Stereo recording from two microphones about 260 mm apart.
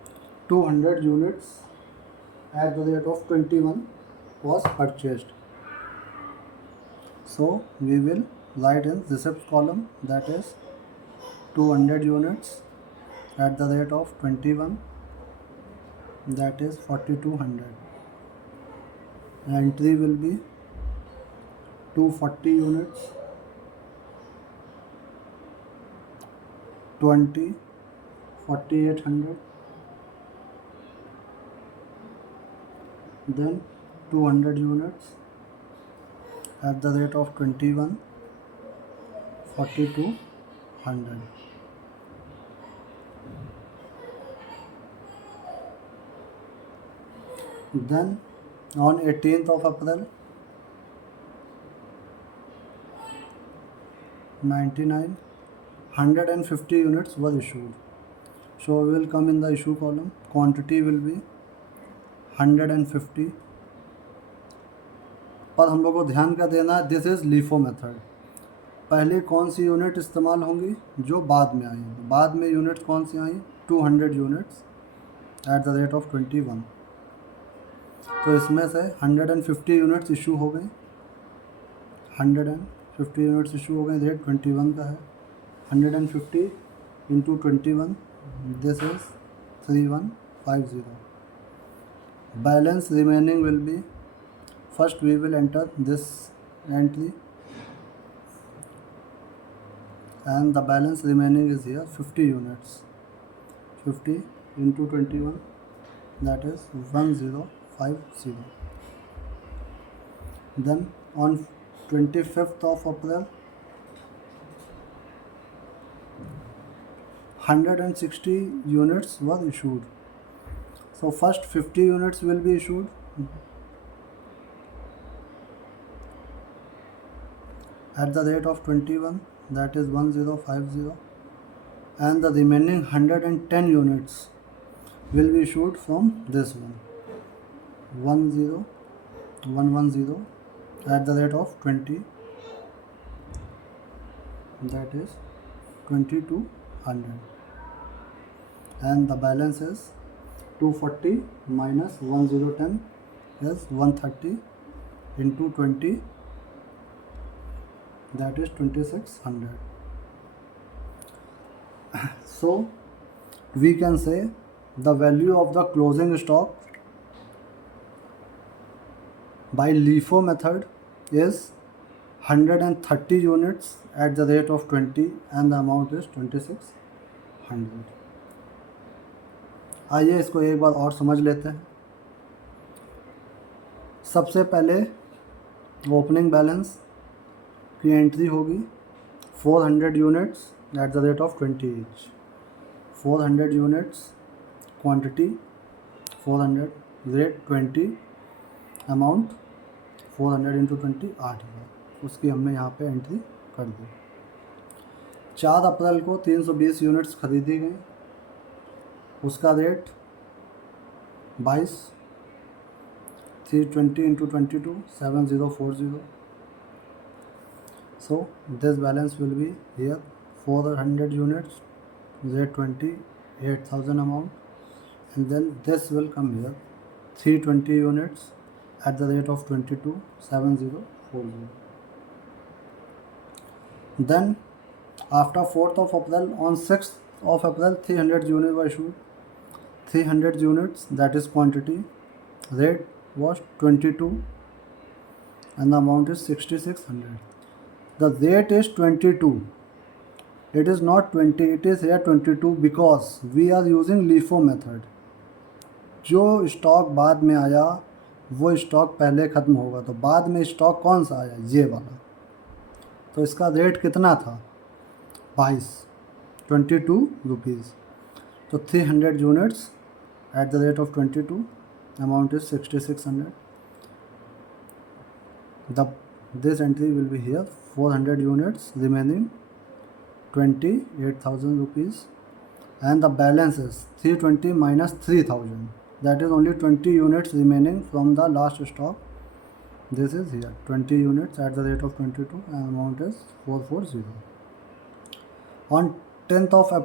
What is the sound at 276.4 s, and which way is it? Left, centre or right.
Speech, centre.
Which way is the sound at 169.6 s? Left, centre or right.
Centre.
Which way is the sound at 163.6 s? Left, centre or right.
Centre.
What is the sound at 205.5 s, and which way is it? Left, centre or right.
Speech, right.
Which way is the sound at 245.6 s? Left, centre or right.
Centre.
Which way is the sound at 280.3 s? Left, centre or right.
Centre.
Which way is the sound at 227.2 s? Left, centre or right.
Centre.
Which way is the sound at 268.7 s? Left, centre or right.
Centre.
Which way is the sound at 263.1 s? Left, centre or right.
Centre.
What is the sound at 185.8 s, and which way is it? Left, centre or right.
Speech, centre.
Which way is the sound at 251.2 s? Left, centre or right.
Centre.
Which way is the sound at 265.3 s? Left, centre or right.
Centre.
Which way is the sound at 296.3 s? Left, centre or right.
Centre.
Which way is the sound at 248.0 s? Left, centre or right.
Centre.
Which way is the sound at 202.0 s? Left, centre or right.
Centre.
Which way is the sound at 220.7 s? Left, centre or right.
Centre.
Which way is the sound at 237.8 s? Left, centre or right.
Centre.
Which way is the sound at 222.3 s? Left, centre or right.
Centre.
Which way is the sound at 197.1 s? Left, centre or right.
Centre.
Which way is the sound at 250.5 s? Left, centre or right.
Centre.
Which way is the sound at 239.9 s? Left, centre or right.
Centre.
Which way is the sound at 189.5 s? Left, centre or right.
Centre.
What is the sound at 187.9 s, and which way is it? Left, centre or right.
Speech, centre.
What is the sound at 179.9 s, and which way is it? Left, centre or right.
A man's voice, centre.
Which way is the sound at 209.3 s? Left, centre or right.
Centre.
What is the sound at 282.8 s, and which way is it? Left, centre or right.
Speech, centre.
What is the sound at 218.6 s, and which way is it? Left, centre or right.
Speech, centre.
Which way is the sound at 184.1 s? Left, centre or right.
Centre.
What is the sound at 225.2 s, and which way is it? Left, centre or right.
Speech, centre.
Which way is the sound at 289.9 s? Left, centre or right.
Centre.